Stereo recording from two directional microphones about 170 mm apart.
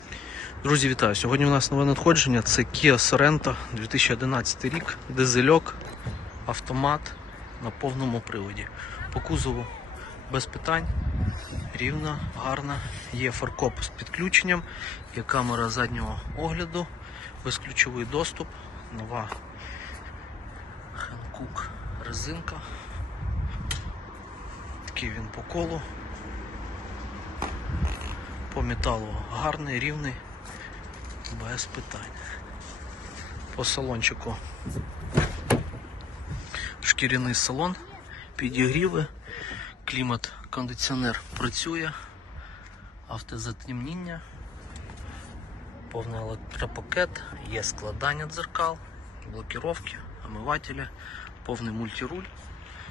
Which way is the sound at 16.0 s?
10° right (ahead or behind).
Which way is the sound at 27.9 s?
60° right (ahead or behind).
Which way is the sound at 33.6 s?
10° right (ahead or behind).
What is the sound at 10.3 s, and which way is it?
Speech, 5° right (ahead or behind).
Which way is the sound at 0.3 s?
5° left (ahead or behind).